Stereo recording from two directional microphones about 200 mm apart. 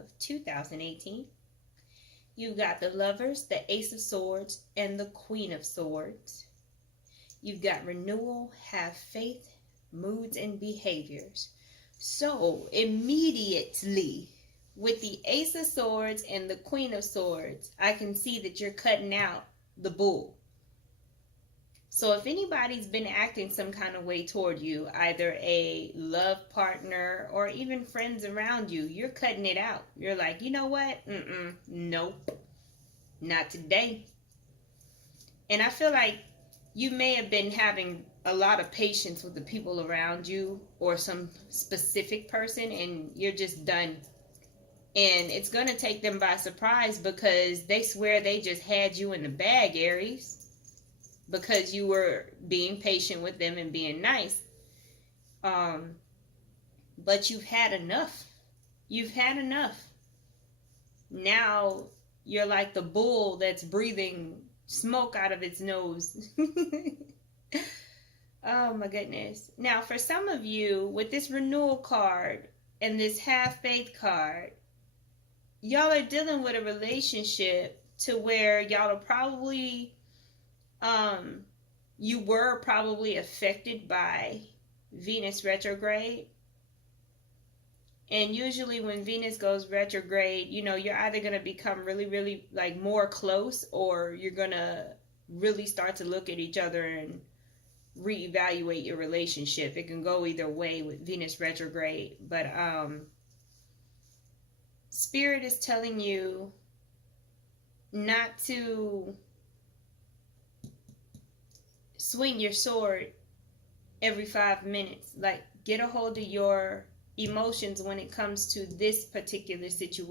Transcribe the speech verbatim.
two thousand eighteen. You've got the Lovers, the Ace of Swords, and the Queen of Swords. You've got renewal, have faith, moods, and behaviors. So, immediately, with the Ace of Swords and the Queen of Swords, I can see that you're cutting out the bull. So if anybody's been acting some kind of way toward you, either a love partner or even friends around you, you're cutting it out. You're like, you know what? Mm-mm, nope, not today. And I feel like you may have been having a lot of patience with the people around you or some specific person, and you're just done. And it's going to take them by surprise because they swear they just had you in the bag, Aries. Because you were being patient with them and being nice. Um, but you've had enough. You've had enough. Now you're like the bull that's breathing smoke out of its nose. Oh my goodness. Now for some of you, with this renewal card and this have faith card, y'all are dealing with a relationship to where y'all are probably... Um, you were probably affected by Venus retrograde. And usually when Venus goes retrograde, you know, you're either going to become really, really like more close, or you're going to really start to look at each other and reevaluate your relationship. It can go either way with Venus retrograde. But, um, Spirit is telling you not to swing your sword every five minutes. Like, get a hold of your emotions when it comes to this particular situation.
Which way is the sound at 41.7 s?
55° left (ahead or behind).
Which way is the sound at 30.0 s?
55° left (ahead or behind).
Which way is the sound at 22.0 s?
55° left (ahead or behind).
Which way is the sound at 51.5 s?
55° left (ahead or behind).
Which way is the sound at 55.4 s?
50° left (ahead or behind).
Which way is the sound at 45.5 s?
55° left (ahead or behind).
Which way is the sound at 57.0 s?
50° left (ahead or behind).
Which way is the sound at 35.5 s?
50° left (ahead or behind).